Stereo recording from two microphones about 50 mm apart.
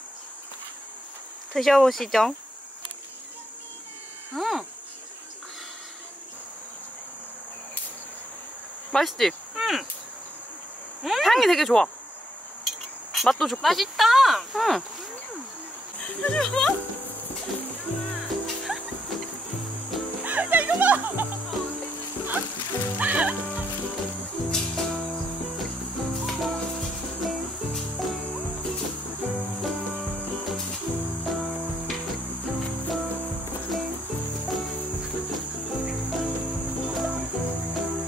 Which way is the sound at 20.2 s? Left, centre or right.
Right.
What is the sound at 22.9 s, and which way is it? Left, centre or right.
Music, right.